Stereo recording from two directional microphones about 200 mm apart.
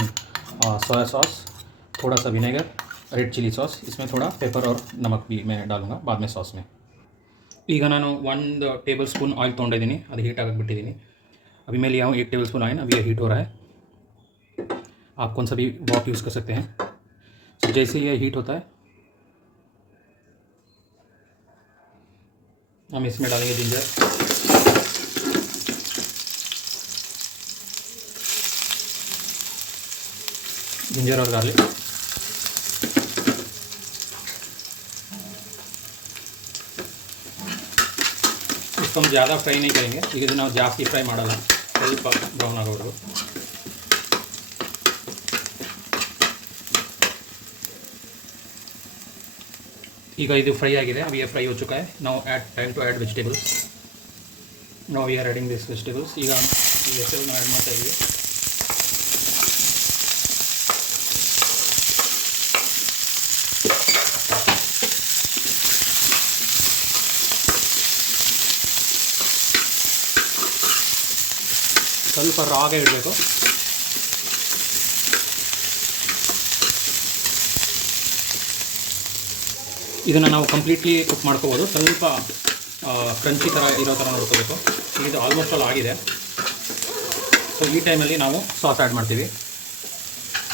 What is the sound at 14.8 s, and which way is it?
Speech, 30° right (ahead or behind).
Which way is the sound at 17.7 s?
25° right (ahead or behind).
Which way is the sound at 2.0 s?
25° right (ahead or behind).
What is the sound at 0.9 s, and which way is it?
Speech, 20° right (ahead or behind).